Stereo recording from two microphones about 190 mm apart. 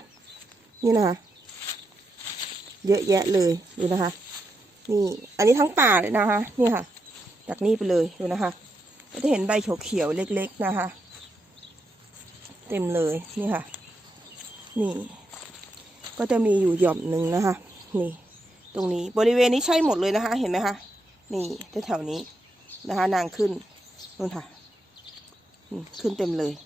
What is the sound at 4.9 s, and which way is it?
Speech, 15° right (ahead or behind).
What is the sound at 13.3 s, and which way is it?
Speech, 10° right (ahead or behind).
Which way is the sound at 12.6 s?
10° right (ahead or behind).